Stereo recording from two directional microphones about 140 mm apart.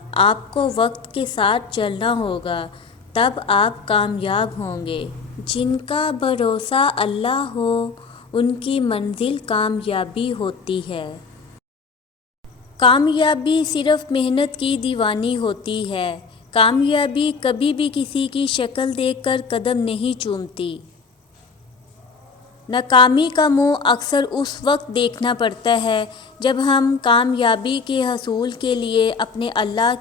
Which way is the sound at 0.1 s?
40° left (ahead or behind).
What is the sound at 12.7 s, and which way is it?
A woman's voice, 35° left (ahead or behind).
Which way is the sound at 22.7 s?
35° left (ahead or behind).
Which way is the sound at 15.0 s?
40° left (ahead or behind).